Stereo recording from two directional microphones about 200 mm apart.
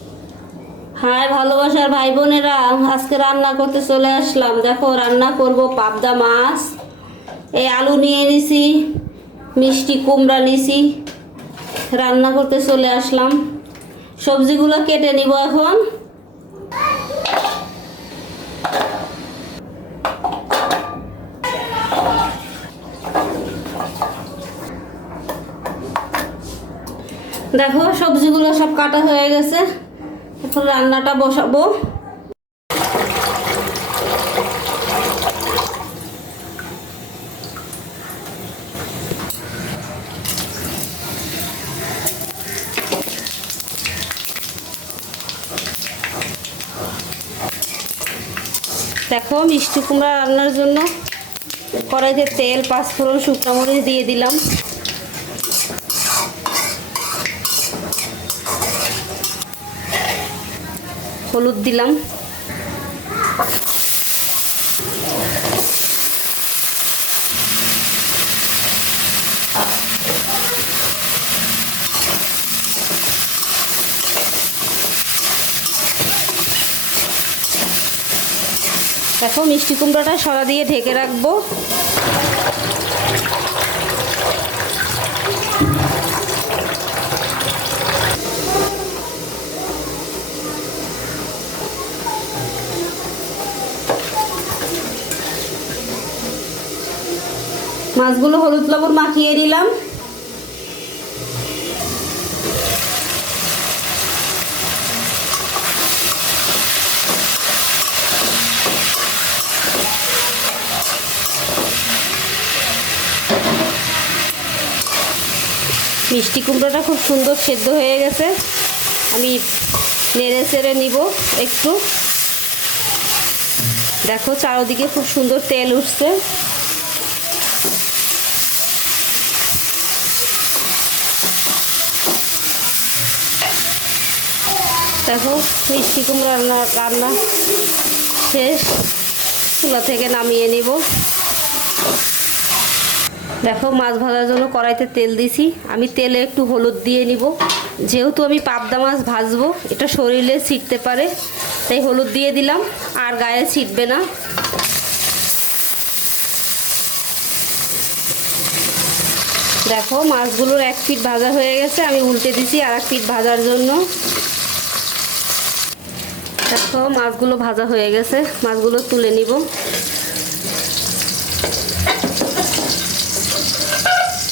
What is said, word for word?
High ভালোবাসার ভাই বোনেরা, আজকে রান্না করতে চলে আসলাম। দেখো রান্না করব পাবদা মাছ। এই আলু নিয়ে নিছি, মিষ্টি কুমড়া নিছি, রান্না করতে চলে আসলাম। সবজিগুলো কেটে নিব এখন। দেখো সবজিগুলো সব কাটা হয়ে গেছে, এখন রান্নাটা বসাবো। দেখো মিষ্টি কুমড়া রান্নার জন্য কড়াইতে তেল, পাঁচফোড়ন, শুকনো মরিচ দিয়ে দিলাম। হলুদ দিলাম, দেখো মিষ্টি কুমড়াটা সরা দিয়ে ঢেকে রাখবো। মাছগুলো হলুদ লবণ মাখিয়ে নিলাম। মিষ্টি কুমড়োটা খুব সুন্দর সেদ্ধ হয়ে গেছে, আমি নেড়ে চেড়ে নিব একটু। দেখো চারদিকে খুব সুন্দর তেল উঠছে। দেখো মিষ্টি কুমড়া রান্না রান্না শেষ, চুলা থেকে নামিয়ে নিব। দেখো মাছ ভাজার জন্য কড়াইতে তেল দিছি, আমি তেলে একটু হলুদ দিয়ে নিব। যেহেতু আমি পাবদা মাছ ভাজবো, এটা শরীরে ছিটতে পারে, তাই হলুদ দিয়ে দিলাম, আর গায়ে ছিটবে না। দেখো মাছগুলোর এক পিঠ ভাজা হয়ে গেছে, আমি উল্টে দিছি আর এক পিঠ ভাজার জন্য। দেখো মাছগুলো ভাজা হয়ে গেছে, মাছগুলো তুলে নিব।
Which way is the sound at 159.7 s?
30° right (ahead or behind).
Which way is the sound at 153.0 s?
50° right (ahead or behind).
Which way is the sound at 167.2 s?
50° right (ahead or behind).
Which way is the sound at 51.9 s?
30° right (ahead or behind).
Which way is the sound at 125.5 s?
30° right (ahead or behind).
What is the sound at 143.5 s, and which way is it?
A woman's voice, 40° right (ahead or behind).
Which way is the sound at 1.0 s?
35° right (ahead or behind).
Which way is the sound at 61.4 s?
40° right (ahead or behind).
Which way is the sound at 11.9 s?
30° right (ahead or behind).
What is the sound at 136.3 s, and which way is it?
Speech, 35° right (ahead or behind).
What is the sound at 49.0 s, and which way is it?
Speech, 35° right (ahead or behind).